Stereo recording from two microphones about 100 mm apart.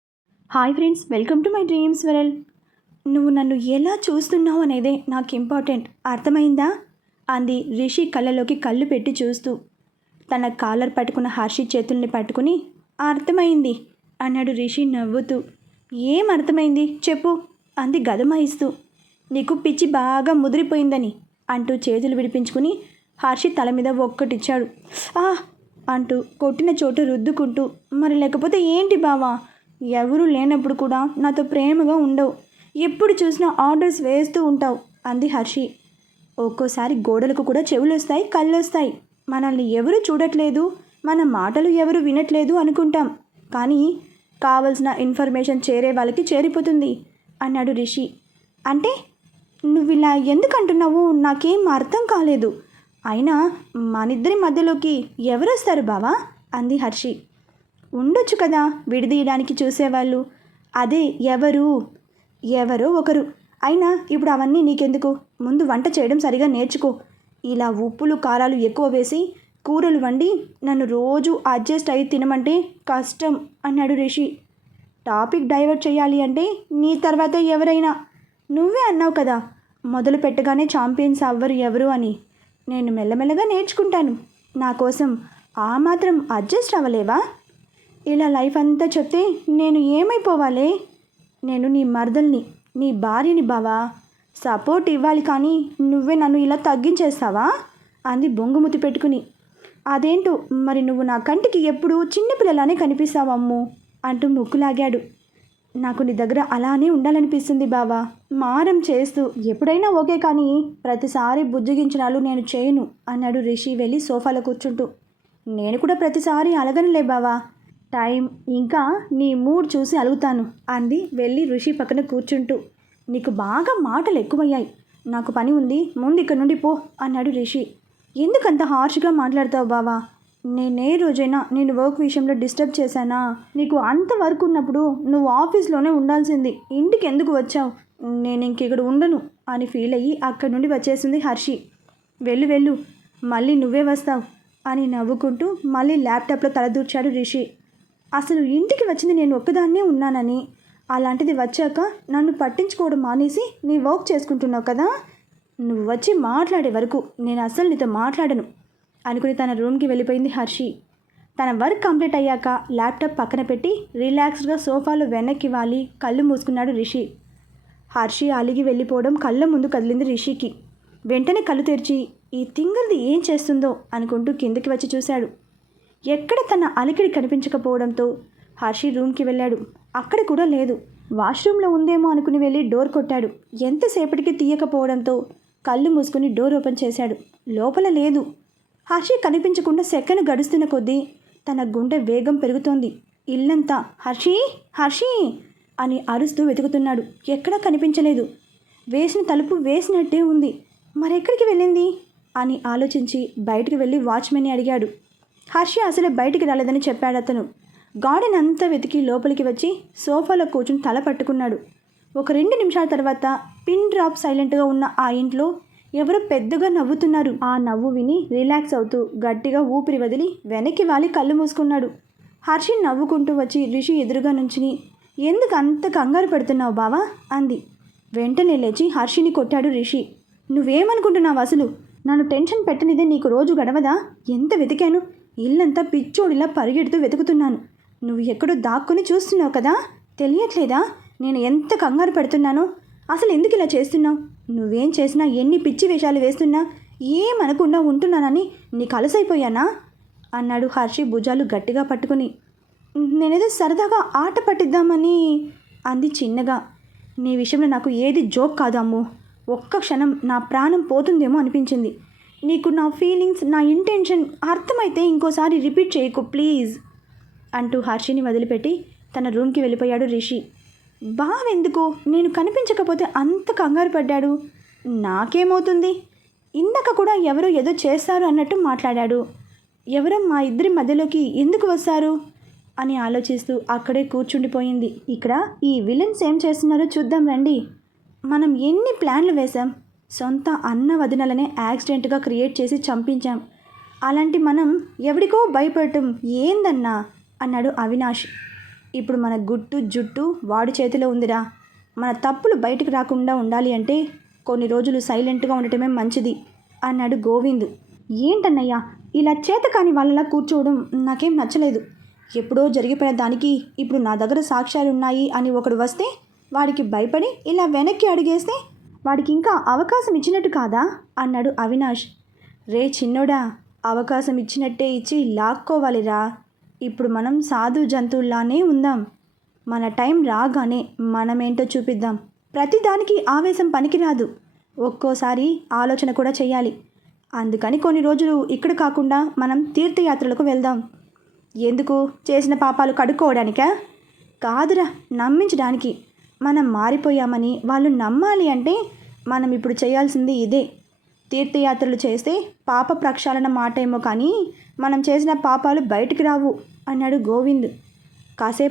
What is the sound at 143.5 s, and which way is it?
Speech, 20° right (ahead or behind).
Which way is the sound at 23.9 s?
10° right (ahead or behind).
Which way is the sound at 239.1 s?
30° right (ahead or behind).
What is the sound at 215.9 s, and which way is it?
A woman's voice, 20° right (ahead or behind).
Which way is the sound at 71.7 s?
20° right (ahead or behind).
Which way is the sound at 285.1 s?
35° right (ahead or behind).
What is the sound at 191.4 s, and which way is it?
A woman's voice, 25° right (ahead or behind).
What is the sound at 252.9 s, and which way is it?
A woman's voice, 15° right (ahead or behind).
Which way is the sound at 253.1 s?
25° right (ahead or behind).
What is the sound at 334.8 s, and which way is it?
A woman's voice, 25° right (ahead or behind).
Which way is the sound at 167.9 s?
25° right (ahead or behind).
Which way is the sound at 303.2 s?
15° right (ahead or behind).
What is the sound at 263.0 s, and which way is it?
A woman's voice, 15° right (ahead or behind).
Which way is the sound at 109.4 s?
30° right (ahead or behind).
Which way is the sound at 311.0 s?
35° right (ahead or behind).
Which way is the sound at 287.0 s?
25° right (ahead or behind).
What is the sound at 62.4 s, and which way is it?
A woman's voice, 35° right (ahead or behind).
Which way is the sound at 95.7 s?
15° right (ahead or behind).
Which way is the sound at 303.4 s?
30° right (ahead or behind).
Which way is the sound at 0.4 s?
15° right (ahead or behind).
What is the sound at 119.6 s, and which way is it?
Speech, 20° right (ahead or behind).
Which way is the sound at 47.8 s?
20° right (ahead or behind).